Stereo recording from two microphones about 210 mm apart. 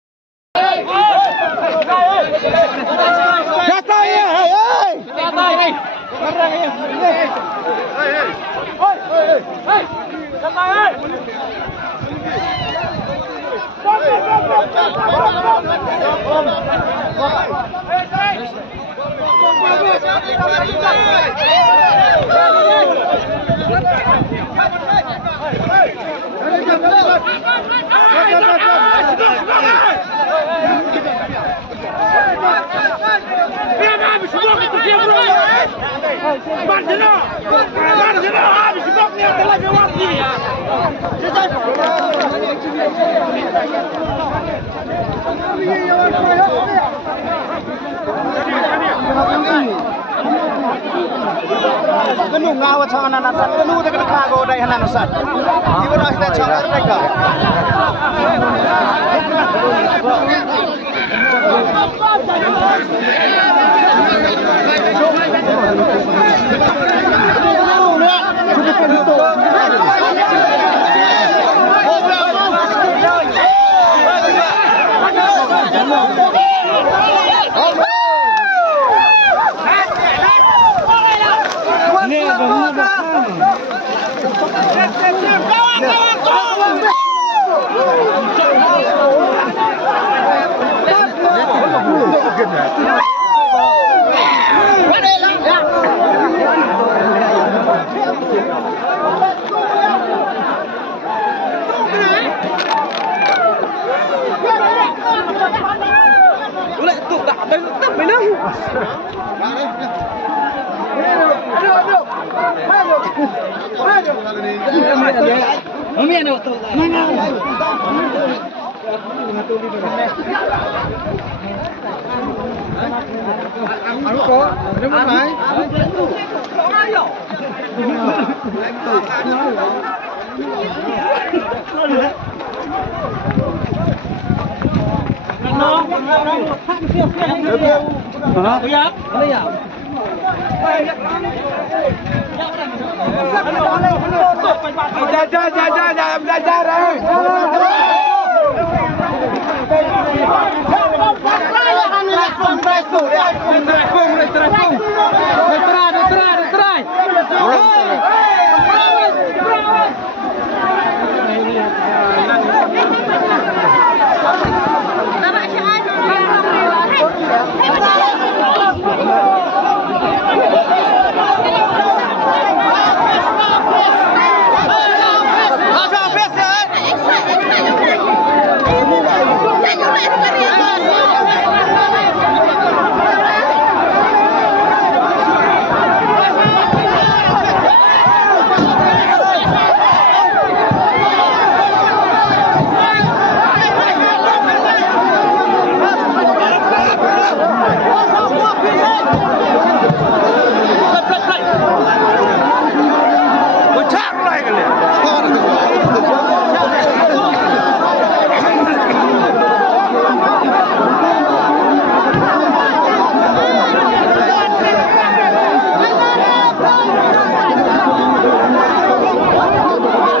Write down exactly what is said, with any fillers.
Ya está bien, hey, hey. Ya está bien. Hey, hey. Hey, ya está bien. Kanu ngawa changa na sa kanu de kana khago dai hanan sa ibo na sa changa dai ka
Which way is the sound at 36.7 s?
60° right (ahead or behind).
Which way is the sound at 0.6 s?
5° right (ahead or behind).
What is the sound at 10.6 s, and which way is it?
Speech, 5° right (ahead or behind).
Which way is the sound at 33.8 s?
60° right (ahead or behind).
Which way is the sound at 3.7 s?
35° right (ahead or behind).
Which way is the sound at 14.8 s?
60° right (ahead or behind).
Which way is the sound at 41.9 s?
40° right (ahead or behind).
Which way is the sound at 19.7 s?
60° right (ahead or behind).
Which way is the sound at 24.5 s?
55° right (ahead or behind).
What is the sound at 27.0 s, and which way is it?
Chatter, 60° right (ahead or behind).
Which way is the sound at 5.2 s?
10° right (ahead or behind).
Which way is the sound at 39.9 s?
5° right (ahead or behind).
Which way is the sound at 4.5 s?
20° right (ahead or behind).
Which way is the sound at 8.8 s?
25° right (ahead or behind).